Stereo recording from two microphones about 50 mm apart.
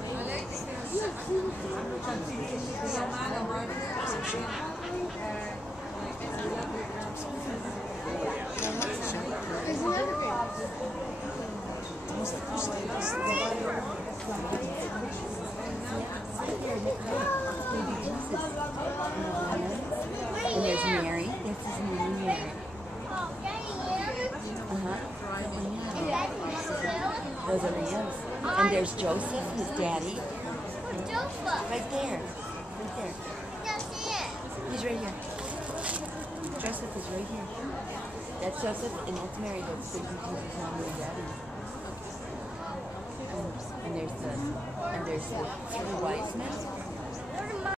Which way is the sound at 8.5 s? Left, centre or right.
Left.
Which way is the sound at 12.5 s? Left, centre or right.
Centre.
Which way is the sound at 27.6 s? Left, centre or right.
Centre.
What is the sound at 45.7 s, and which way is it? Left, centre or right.
A woman's voice, right.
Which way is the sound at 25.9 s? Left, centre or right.
Centre.